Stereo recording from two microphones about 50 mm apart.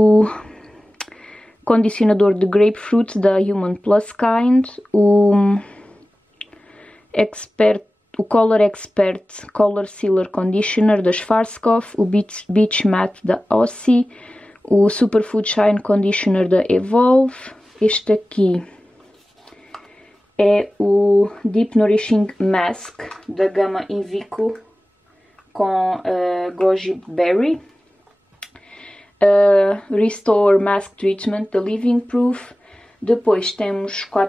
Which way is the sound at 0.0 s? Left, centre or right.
Left.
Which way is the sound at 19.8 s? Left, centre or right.
Centre.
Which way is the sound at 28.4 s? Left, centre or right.
Centre.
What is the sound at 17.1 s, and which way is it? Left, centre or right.
Speech, left.